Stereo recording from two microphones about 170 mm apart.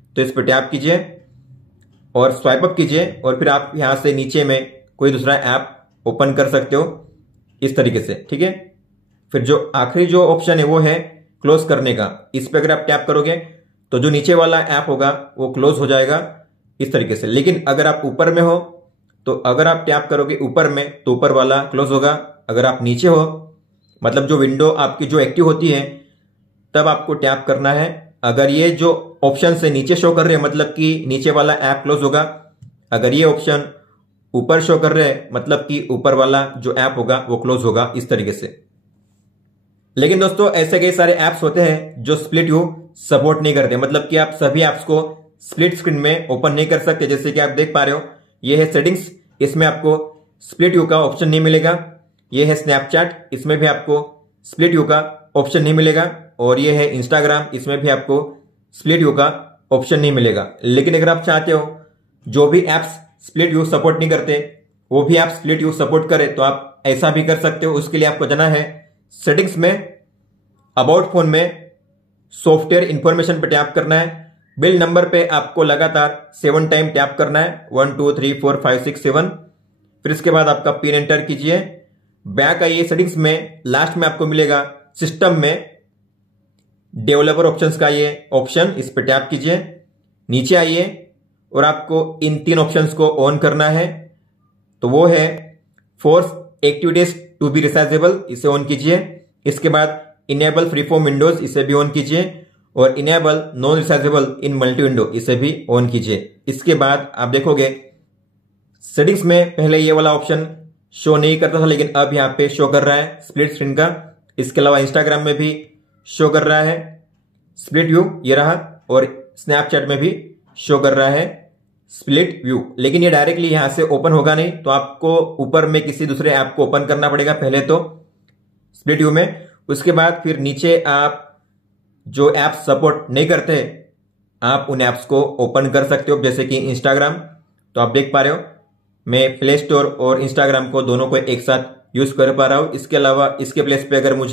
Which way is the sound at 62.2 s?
30° right (ahead or behind).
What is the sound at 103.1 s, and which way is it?
Speech, 30° right (ahead or behind).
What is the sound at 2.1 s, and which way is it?
Speech, 30° right (ahead or behind).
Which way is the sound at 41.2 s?
30° right (ahead or behind).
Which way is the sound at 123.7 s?
30° right (ahead or behind).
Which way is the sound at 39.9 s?
30° right (ahead or behind).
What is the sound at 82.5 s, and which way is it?
Speech, 30° right (ahead or behind).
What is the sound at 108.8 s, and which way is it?
Speech, 30° right (ahead or behind).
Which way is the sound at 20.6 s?
30° right (ahead or behind).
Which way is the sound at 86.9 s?
30° right (ahead or behind).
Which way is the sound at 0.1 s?
30° right (ahead or behind).